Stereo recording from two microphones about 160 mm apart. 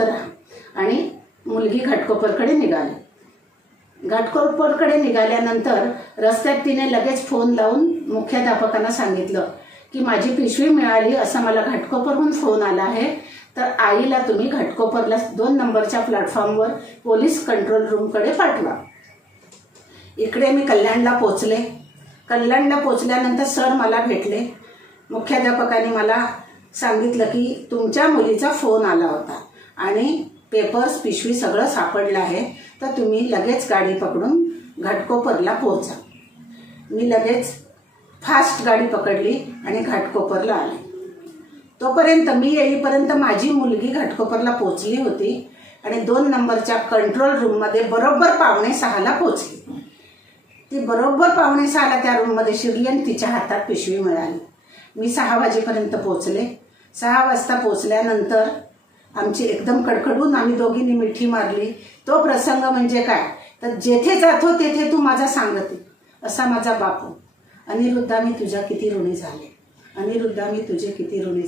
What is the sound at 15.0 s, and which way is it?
A woman's voice, 15° left (ahead or behind).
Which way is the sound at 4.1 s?
15° left (ahead or behind).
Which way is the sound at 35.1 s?
15° left (ahead or behind).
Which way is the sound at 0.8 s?
15° left (ahead or behind).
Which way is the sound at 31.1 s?
15° left (ahead or behind).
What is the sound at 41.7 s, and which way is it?
A woman's voice, 15° left (ahead or behind).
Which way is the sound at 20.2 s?
15° left (ahead or behind).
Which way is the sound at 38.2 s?
15° left (ahead or behind).